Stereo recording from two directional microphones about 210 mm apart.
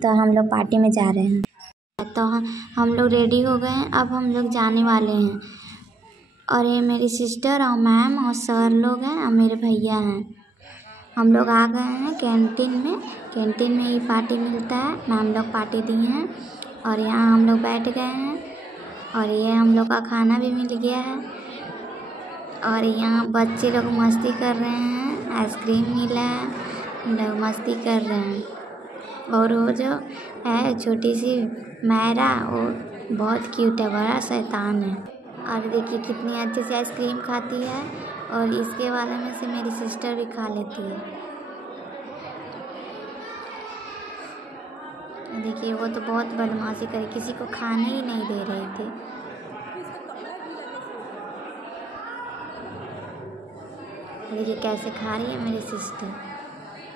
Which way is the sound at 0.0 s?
20° right (ahead or behind).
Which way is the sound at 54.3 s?
5° right (ahead or behind).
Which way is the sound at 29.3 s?
5° right (ahead or behind).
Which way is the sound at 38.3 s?
5° right (ahead or behind).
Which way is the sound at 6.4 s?
15° right (ahead or behind).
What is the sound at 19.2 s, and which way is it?
A woman's voice, 10° right (ahead or behind).